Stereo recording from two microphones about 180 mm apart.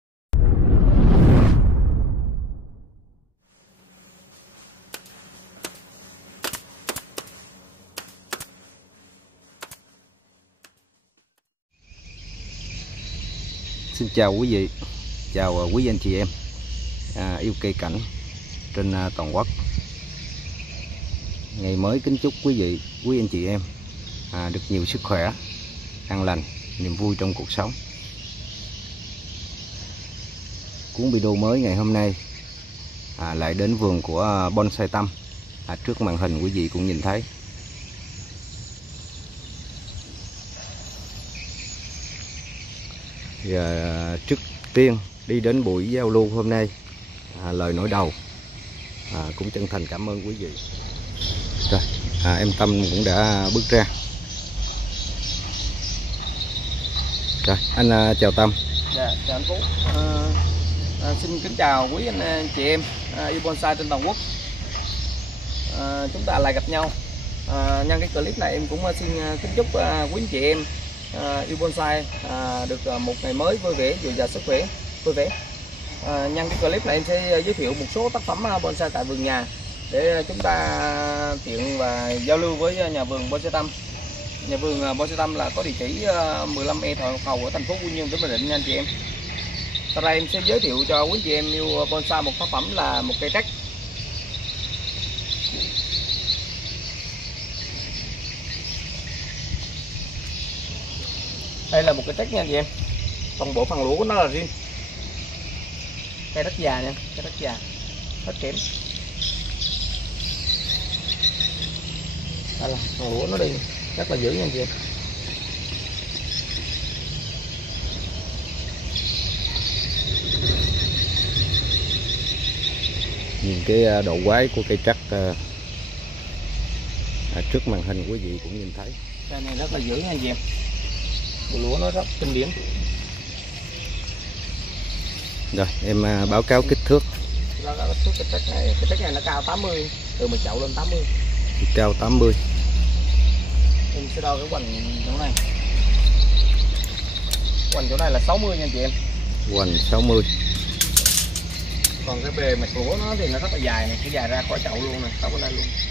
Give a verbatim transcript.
Xin chào quý vị, chào quý anh chị em à, yêu cây cảnh trên à, toàn quốc. Ngày mới kính chúc quý vị, quý anh chị em à, được nhiều sức khỏe, an lành, niềm vui trong cuộc sống. Cuốn video mới ngày hôm nay à, lại đến vườn của Bonsai Tâm. à, Trước màn hình quý vị cũng nhìn thấy Thì, à, trước tiên đi đến buổi giao lưu hôm nay, à, lời nói đầu à, cũng chân thành cảm ơn quý vị. Rồi, à, em Tâm cũng đã bước ra. Rồi, anh à, chào Tâm. Dạ, chào anh Phú. À, à, xin kính chào quý anh chị em à, yêu bonsai trên toàn quốc. À, chúng ta lại gặp nhau. À, nhân cái clip này em cũng xin kính chúc à, quý anh chị em À, yêu bonsai à, được à, một ngày mới vui vẻ, dồi dào sức khỏe, vui vẻ. À, nhân cái clip này em sẽ giới thiệu một số tác phẩm bonsai tại vườn nhà để chúng ta tiện và giao lưu với nhà vườn Bonsai Tâm. Nhà vườn Bonsai Tâm là có địa chỉ mười lăm E Thọ Cầu ở thành phố Quy Nhơn, tỉnh Bình Định nha anh chị em. Sau đây em sẽ giới thiệu cho quý chị em yêu bonsai một tác phẩm là một cây trắc. Đây là một cái trắc nha anh chị em. Toàn bộ phần lũa của nó là riêng. Cây rất già nha, cây rất già, rất kém. Đây là phần lũa nó đi rất là dữ nha anh chị em. Nhìn cái độ quái của cây trắc à, trước màn hình quý vị cũng nhìn thấy. Cây này rất là dữ nha anh chị em. Lúa nó rất kinh điển. Rồi em báo cáo kích thước. Báo cáo kích thước cái trắc này, cái trắc này nó cao tám mươi, từ một chậu lên tám mươi. Cao tám mươi. Em sẽ đo cái hoành chỗ này. Hoành chỗ này là sáu mươi nha anh chị em. Hoành sáu mươi. Còn cái bề mặt lúa nó thì nó rất là dài này, cái dài ra khỏi chậu luôn này, khỏi bên đây luôn.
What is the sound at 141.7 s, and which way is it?
Speech, centre (ahead or behind).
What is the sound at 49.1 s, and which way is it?
Speech, 15° right (ahead or behind).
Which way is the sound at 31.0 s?
25° right (ahead or behind).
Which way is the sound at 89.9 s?
5° right (ahead or behind).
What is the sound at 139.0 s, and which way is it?
Speech, 5° right (ahead or behind).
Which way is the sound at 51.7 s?
10° right (ahead or behind).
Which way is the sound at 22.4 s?
20° right (ahead or behind).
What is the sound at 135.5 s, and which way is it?
Speech, centre (ahead or behind).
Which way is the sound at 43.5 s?
Centre (ahead or behind).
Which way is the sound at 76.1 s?
10° right (ahead or behind).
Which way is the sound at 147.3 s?
5° right (ahead or behind).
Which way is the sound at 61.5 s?
5° right (ahead or behind).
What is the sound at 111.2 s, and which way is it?
Cricket, 40° left (ahead or behind).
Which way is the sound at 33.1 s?
10° right (ahead or behind).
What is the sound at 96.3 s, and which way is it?
Cricket, 30° left (ahead or behind).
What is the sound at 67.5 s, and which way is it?
Speech, 10° right (ahead or behind).